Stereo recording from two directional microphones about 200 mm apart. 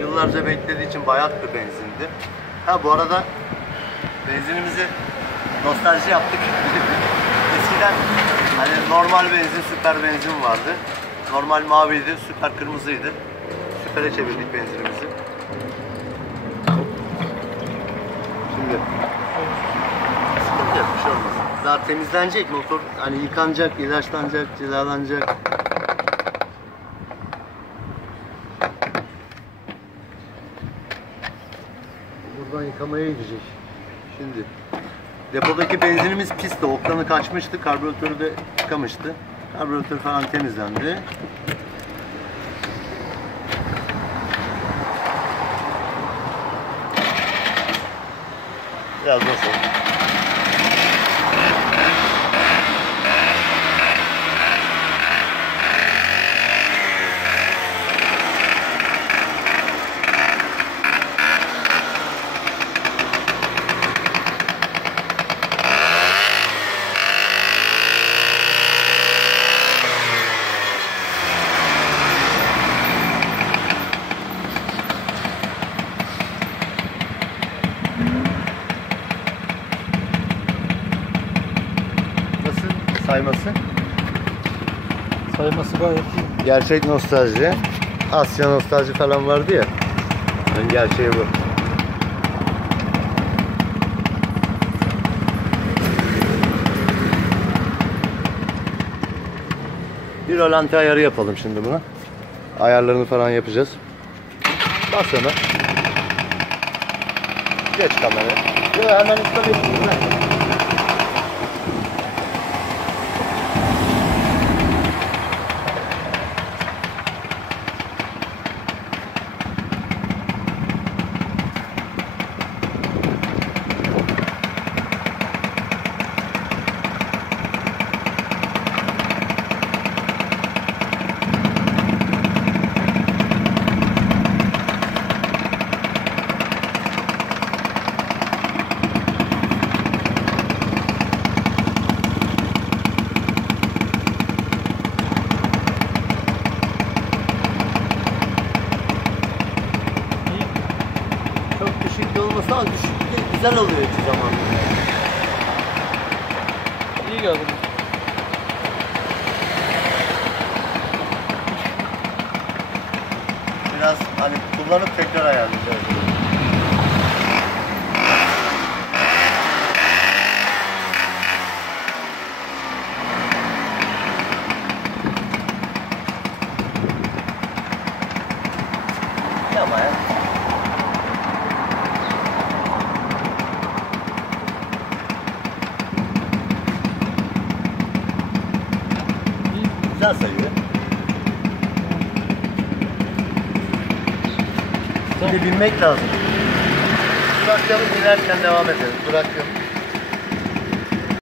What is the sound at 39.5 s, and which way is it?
Speech, 10° right (ahead or behind).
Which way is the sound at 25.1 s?
10° right (ahead or behind).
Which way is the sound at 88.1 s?
15° right (ahead or behind).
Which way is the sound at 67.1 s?
Centre (ahead or behind).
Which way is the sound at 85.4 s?
10° right (ahead or behind).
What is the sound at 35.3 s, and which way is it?
Speech, 10° right (ahead or behind).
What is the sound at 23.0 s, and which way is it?
Speech, 20° right (ahead or behind).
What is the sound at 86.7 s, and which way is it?
Speech, 10° left (ahead or behind).